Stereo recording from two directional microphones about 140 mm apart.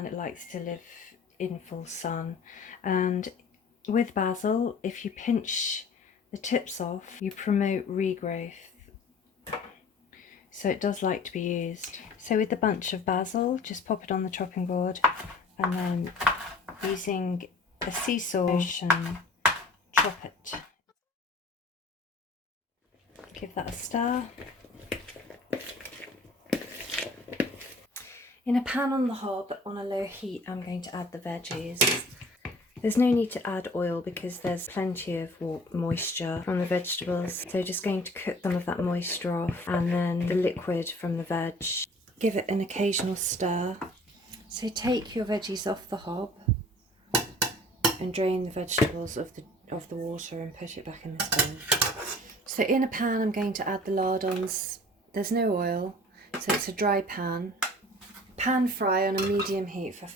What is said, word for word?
It likes to live in full sun. And with basil, if you pinch the tips off, you promote regrowth. So it does like to be used. So with the bunch of basil, just pop it on the chopping board, and then using a seesaw motion, chop it. Give that a stir. In a pan on the hob on a low heat, I'm going to add the veggies. There's no need to add oil because there's plenty of moisture from the vegetables. So just going to cook some of that moisture off, and then the liquid from the veg. Give it an occasional stir. So take your veggies off the hob and drain the vegetables of the, of the water and put it back in this bowl. So in a pan I'm going to add the lardons. There's no oil, so it's a dry pan. Pan fry on a medium heat for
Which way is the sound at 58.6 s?
90° right.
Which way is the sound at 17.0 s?
70° left (ahead or behind).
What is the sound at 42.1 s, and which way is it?
Speech, 60° right (ahead or behind).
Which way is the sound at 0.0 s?
70° left (ahead or behind).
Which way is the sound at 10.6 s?
70° left (ahead or behind).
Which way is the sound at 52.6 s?
75° right (ahead or behind).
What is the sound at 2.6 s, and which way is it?
Speech, 70° left (ahead or behind).